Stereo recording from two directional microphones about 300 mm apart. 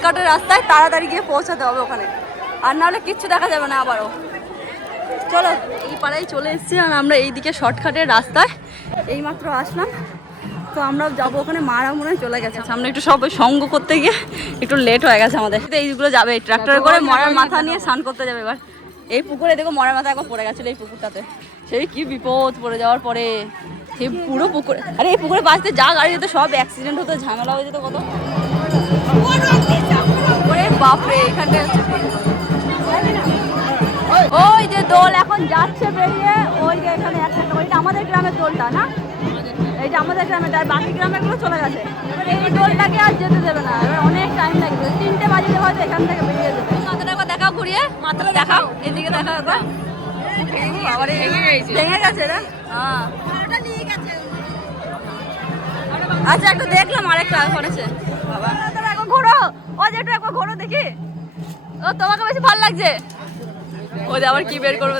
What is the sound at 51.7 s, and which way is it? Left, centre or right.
A woman's voice, centre.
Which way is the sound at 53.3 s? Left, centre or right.
Right.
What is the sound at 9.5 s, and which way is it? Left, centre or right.
Speech, centre.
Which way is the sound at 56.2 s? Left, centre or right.
Centre.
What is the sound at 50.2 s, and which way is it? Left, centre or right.
Chatter, right.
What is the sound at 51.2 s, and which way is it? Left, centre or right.
Speech, right.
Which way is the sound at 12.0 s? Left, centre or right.
Centre.